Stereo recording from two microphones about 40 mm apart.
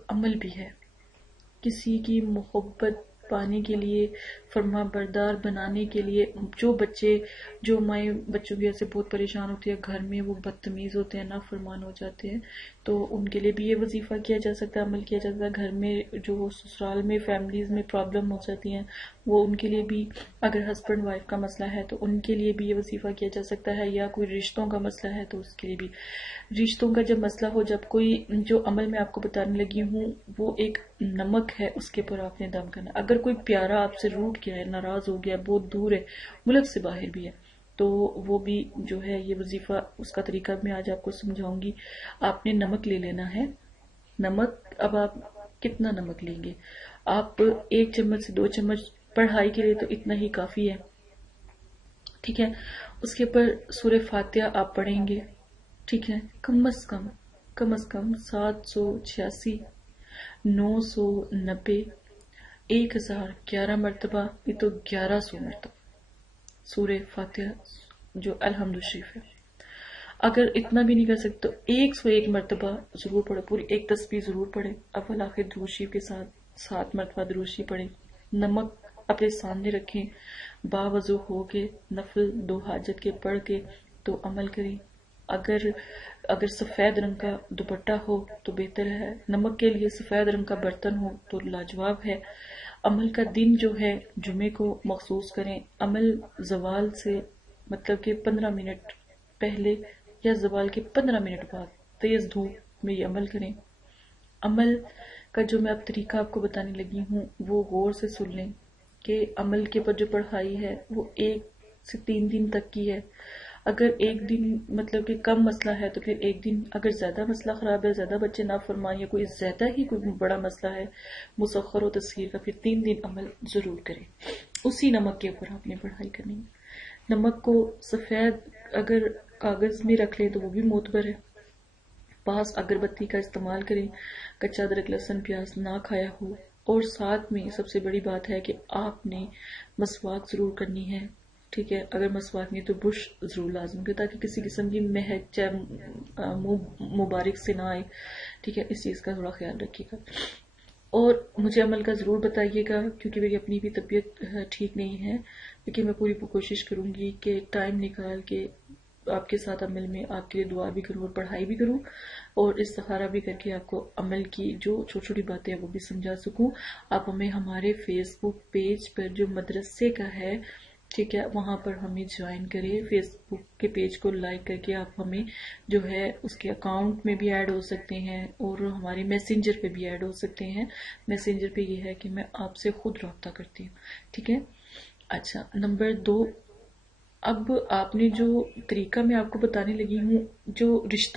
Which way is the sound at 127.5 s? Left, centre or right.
Centre.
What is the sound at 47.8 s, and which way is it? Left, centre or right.
Speech, centre.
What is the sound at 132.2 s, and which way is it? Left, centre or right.
Speech, centre.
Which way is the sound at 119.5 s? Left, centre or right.
Centre.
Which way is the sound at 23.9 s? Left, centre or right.
Centre.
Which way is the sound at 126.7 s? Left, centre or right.
Centre.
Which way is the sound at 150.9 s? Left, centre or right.
Centre.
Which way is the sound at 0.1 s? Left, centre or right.
Centre.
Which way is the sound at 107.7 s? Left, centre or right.
Centre.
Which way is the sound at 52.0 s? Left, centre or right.
Centre.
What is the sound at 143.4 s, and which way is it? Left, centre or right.
Speech, centre.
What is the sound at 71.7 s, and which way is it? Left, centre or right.
A woman's voice, centre.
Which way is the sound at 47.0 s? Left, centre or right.
Centre.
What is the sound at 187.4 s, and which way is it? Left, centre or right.
A woman's voice, centre.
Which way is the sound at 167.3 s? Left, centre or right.
Centre.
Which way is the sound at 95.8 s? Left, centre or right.
Centre.